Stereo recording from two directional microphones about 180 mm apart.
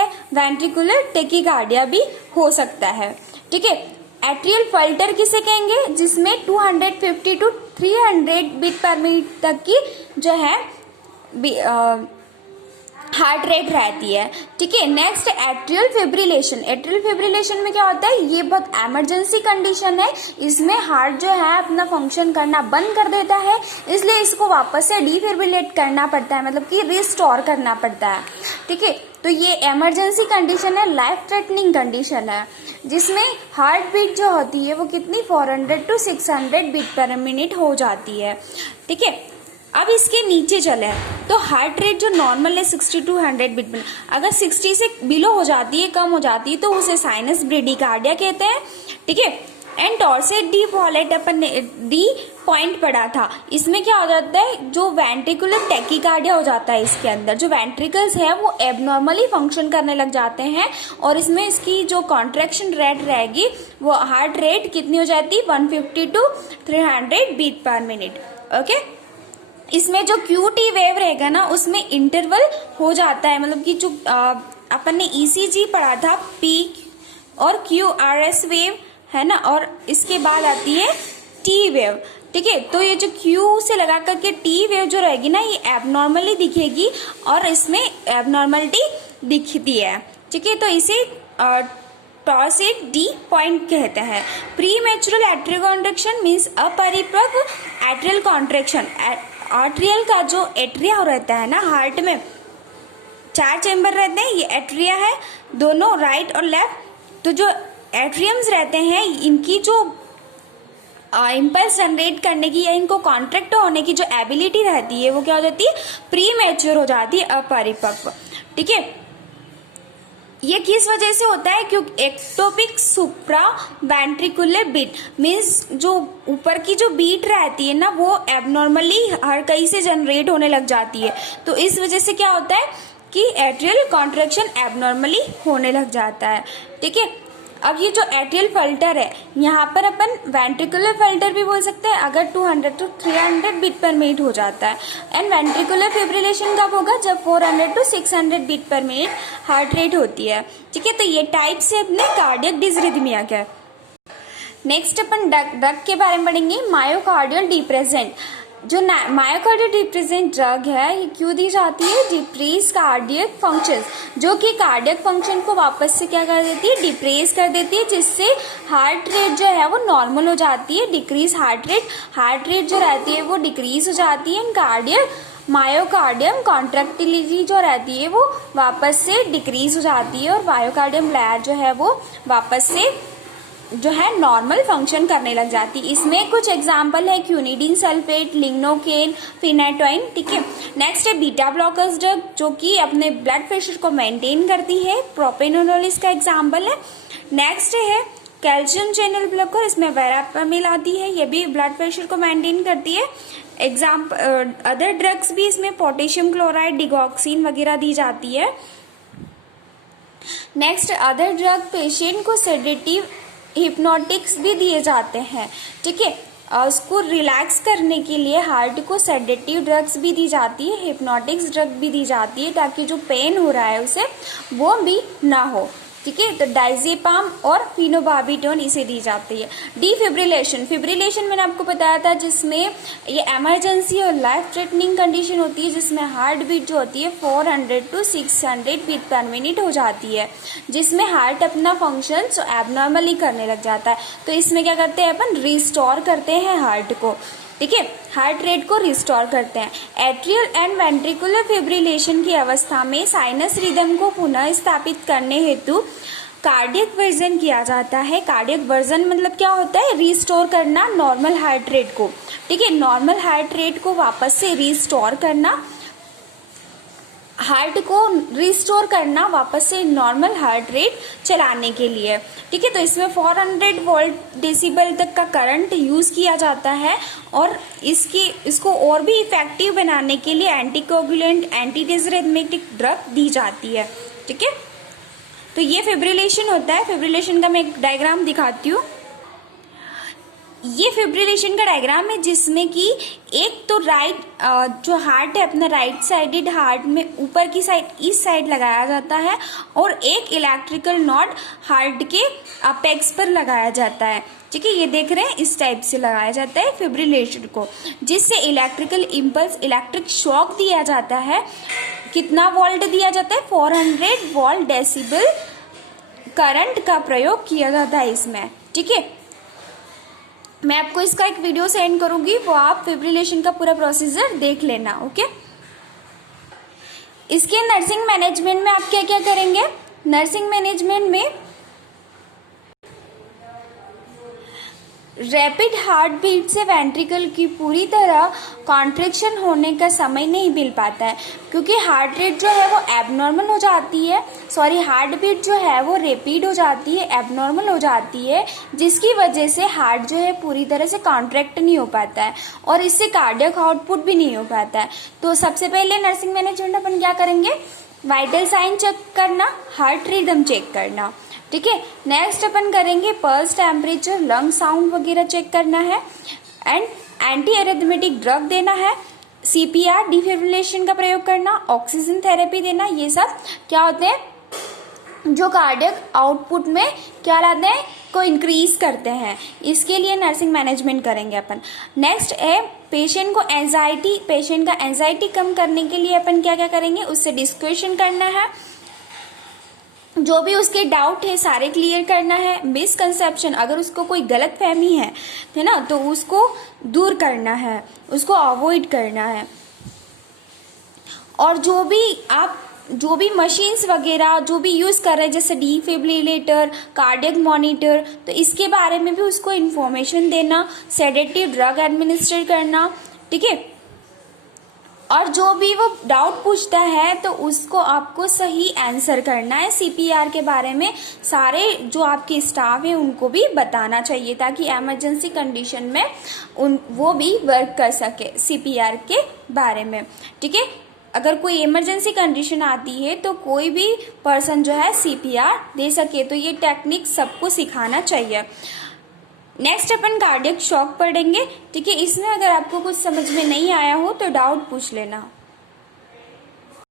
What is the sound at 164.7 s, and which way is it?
A woman's voice, 25° right (ahead or behind).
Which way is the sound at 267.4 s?
35° right (ahead or behind).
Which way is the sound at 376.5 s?
20° right (ahead or behind).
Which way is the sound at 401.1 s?
25° right (ahead or behind).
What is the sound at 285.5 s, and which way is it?
A woman's voice, 35° right (ahead or behind).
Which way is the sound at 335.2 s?
25° right (ahead or behind).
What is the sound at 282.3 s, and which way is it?
A woman's voice, 35° right (ahead or behind).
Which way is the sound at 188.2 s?
25° right (ahead or behind).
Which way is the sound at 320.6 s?
30° right (ahead or behind).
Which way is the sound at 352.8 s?
25° right (ahead or behind).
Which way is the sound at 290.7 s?
35° right (ahead or behind).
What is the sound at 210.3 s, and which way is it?
A woman's voice, 30° right (ahead or behind).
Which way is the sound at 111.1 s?
40° right (ahead or behind).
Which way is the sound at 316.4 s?
30° right (ahead or behind).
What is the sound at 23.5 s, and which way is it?
A woman's voice, 15° right (ahead or behind).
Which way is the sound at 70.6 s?
35° right (ahead or behind).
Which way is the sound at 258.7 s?
35° right (ahead or behind).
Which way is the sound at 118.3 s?
35° right (ahead or behind).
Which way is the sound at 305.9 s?
35° right (ahead or behind).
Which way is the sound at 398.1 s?
25° right (ahead or behind).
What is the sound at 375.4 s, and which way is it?
A woman's voice, 20° right (ahead or behind).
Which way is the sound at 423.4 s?
30° right (ahead or behind).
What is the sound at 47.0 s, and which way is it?
A woman's voice, 35° right (ahead or behind).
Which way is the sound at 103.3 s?
40° right (ahead or behind).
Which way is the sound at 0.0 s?
30° right (ahead or behind).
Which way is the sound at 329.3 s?
25° right (ahead or behind).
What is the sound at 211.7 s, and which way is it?
A woman's voice, 25° right (ahead or behind).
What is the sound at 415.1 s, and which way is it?
A woman's voice, 25° right (ahead or behind).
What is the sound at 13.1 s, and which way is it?
A woman's voice, 30° right (ahead or behind).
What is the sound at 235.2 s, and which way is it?
A woman's voice, 25° right (ahead or behind).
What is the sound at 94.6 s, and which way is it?
A woman's voice, 35° right (ahead or behind).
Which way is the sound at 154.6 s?
30° right (ahead or behind).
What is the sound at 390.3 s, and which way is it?
A woman's voice, 25° right (ahead or behind).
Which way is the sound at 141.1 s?
25° right (ahead or behind).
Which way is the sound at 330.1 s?
25° right (ahead or behind).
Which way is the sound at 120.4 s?
40° right (ahead or behind).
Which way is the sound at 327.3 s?
25° right (ahead or behind).